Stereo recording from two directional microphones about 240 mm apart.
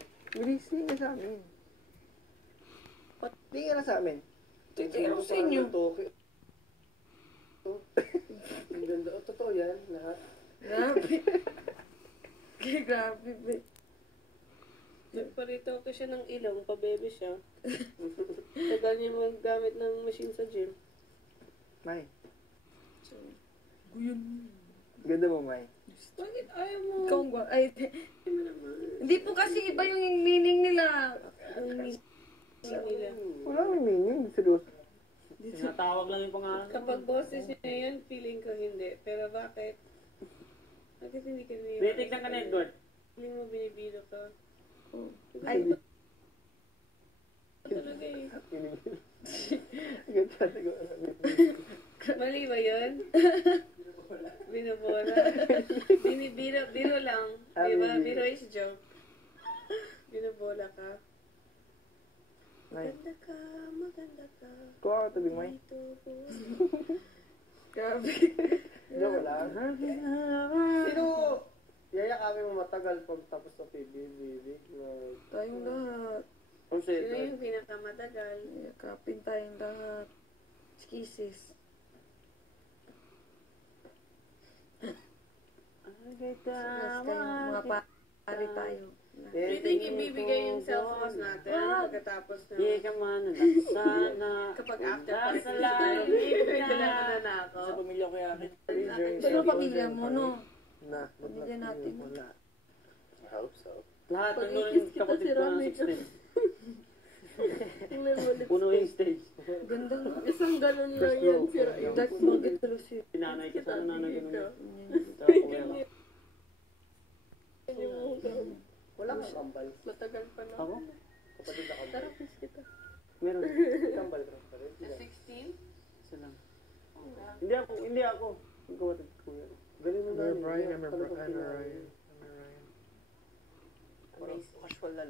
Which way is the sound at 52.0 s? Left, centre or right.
Left.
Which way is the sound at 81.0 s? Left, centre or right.
Left.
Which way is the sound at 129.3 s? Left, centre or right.
Left.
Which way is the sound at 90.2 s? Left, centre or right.
Left.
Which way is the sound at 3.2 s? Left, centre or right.
Left.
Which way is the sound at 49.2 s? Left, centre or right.
Left.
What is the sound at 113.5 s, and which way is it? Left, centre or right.
Speech, left.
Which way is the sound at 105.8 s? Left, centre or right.
Left.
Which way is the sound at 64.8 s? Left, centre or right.
Left.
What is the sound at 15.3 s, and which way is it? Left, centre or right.
Speech, left.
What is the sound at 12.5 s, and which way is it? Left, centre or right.
Speech, left.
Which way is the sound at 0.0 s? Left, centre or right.
Left.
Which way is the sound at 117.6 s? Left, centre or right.
Left.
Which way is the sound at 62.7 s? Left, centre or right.
Left.